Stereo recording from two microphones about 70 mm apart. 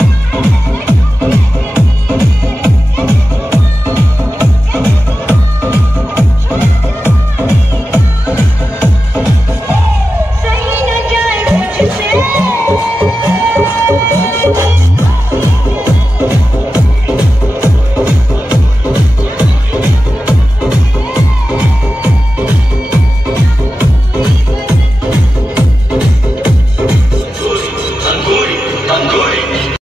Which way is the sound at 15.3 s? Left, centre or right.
Right.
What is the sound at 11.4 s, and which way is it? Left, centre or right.
Music, right.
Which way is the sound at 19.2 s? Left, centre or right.
Right.